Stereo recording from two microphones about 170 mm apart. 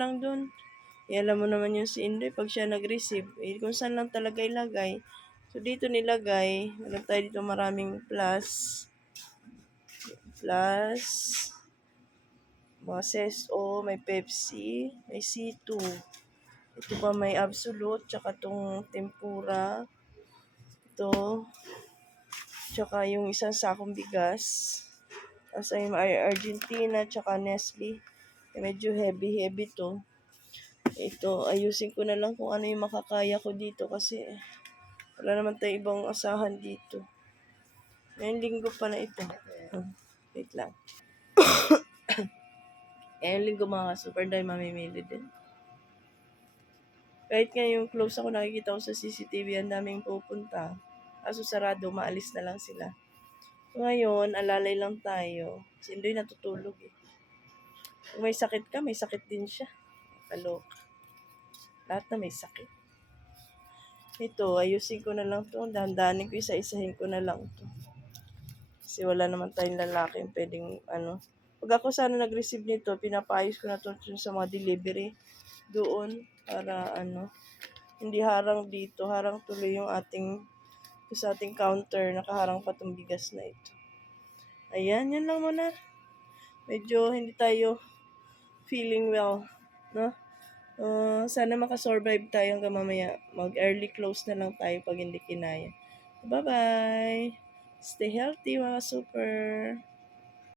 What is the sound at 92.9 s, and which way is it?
A woman's voice, 15° left (ahead or behind).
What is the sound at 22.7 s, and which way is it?
Speech, 10° left (ahead or behind).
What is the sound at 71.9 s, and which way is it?
Speech, 25° left (ahead or behind).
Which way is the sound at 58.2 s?
5° left (ahead or behind).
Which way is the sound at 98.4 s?
70° left (ahead or behind).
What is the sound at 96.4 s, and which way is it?
Speech, 75° left (ahead or behind).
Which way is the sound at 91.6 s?
90° left.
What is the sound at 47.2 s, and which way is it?
Speech, 10° left (ahead or behind).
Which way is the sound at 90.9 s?
20° left (ahead or behind).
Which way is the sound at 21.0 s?
10° left (ahead or behind).